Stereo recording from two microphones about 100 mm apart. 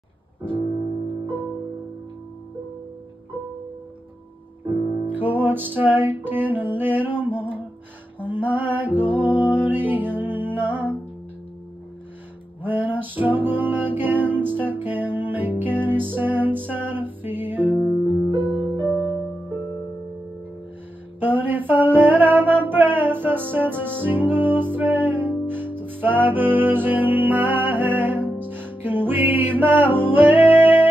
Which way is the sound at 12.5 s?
20° right (ahead or behind).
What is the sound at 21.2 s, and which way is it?
Music, 20° right (ahead or behind).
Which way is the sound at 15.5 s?
20° right (ahead or behind).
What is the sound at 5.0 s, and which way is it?
Music, 20° right (ahead or behind).